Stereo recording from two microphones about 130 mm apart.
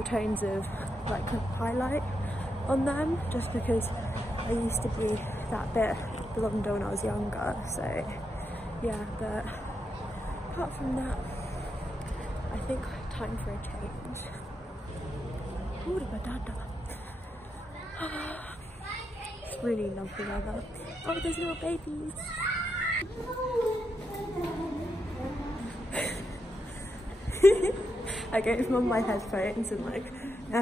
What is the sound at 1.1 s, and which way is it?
A woman's voice, 20° left (ahead or behind).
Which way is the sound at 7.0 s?
20° left (ahead or behind).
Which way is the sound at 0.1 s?
Centre (ahead or behind).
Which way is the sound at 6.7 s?
Centre (ahead or behind).